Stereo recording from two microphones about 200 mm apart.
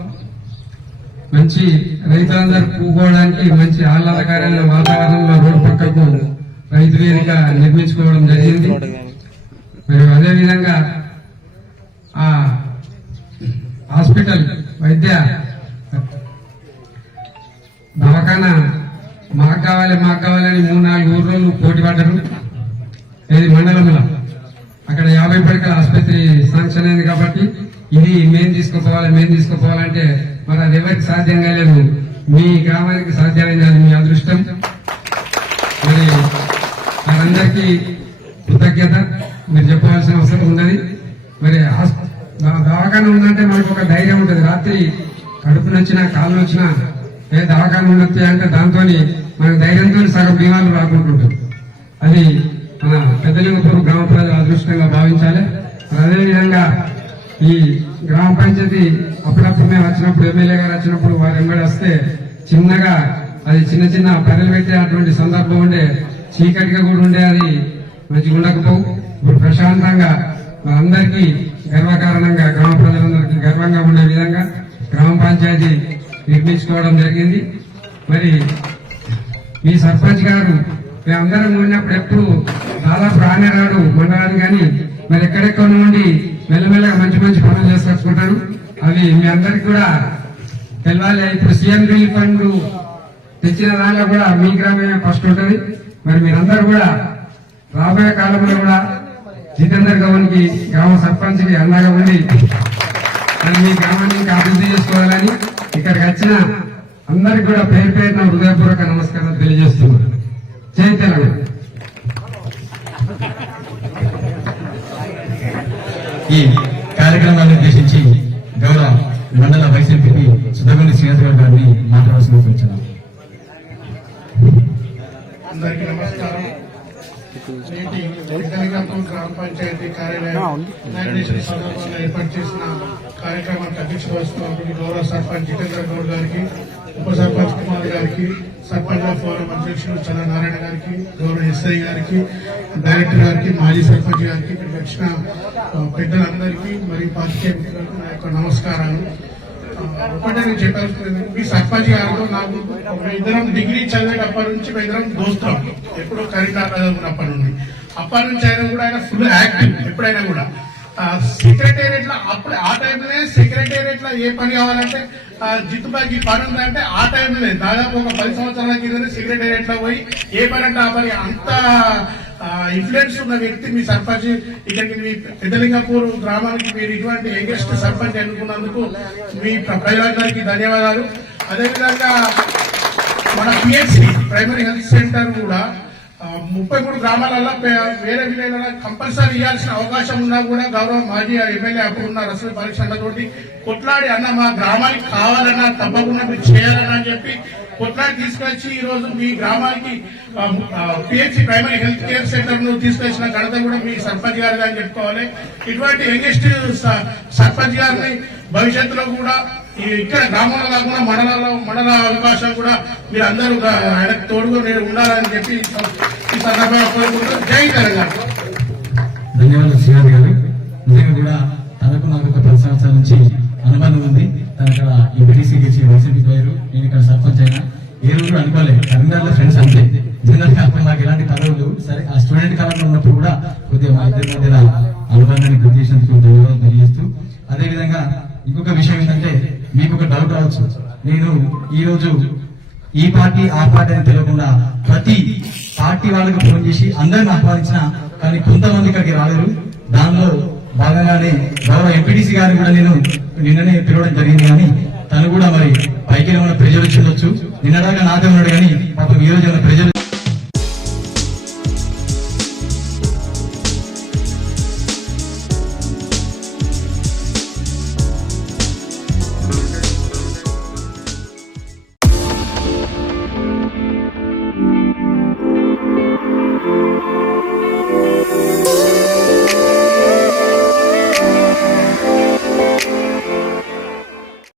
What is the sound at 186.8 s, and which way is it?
A man's voice, 60° right (ahead or behind).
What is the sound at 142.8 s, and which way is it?
A man's voice, 60° right (ahead or behind).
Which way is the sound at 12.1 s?
60° right (ahead or behind).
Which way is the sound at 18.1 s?
60° right (ahead or behind).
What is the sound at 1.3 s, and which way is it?
A man's voice, 60° right (ahead or behind).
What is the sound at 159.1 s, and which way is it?
A man's voice, 65° right (ahead or behind).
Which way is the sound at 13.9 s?
60° right (ahead or behind).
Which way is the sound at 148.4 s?
60° right (ahead or behind).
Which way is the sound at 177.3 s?
60° right (ahead or behind).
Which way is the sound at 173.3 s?
60° right (ahead or behind).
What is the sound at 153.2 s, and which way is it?
A man's voice, 60° right (ahead or behind).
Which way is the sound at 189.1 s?
60° right (ahead or behind).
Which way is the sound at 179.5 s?
60° right (ahead or behind).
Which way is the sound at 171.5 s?
60° right (ahead or behind).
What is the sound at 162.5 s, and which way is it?
A man's voice, 60° right (ahead or behind).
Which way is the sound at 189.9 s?
60° right (ahead or behind).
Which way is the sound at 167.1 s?
60° right (ahead or behind).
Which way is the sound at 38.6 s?
65° right (ahead or behind).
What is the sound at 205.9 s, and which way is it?
A man's voice, 60° right (ahead or behind).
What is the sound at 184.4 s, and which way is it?
A man's voice, 60° right (ahead or behind).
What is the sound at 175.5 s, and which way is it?
A man's voice, 60° right (ahead or behind).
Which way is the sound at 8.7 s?
40° right (ahead or behind).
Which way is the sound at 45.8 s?
60° right (ahead or behind).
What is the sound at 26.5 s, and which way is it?
A man's voice, 60° right (ahead or behind).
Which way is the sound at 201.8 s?
60° right (ahead or behind).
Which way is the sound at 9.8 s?
60° right (ahead or behind).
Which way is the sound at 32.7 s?
60° right (ahead or behind).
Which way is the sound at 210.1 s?
60° right (ahead or behind).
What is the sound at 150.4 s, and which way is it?
A man's voice, 60° right (ahead or behind).